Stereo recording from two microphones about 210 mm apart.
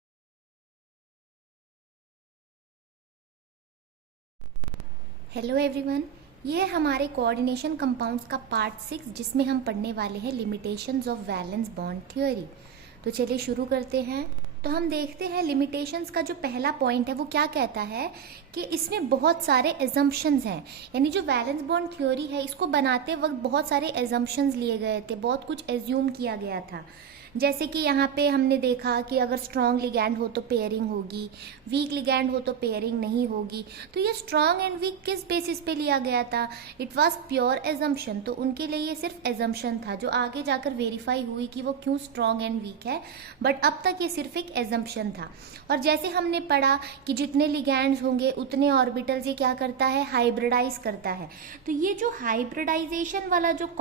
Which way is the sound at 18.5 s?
50° right (ahead or behind).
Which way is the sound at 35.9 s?
50° right (ahead or behind).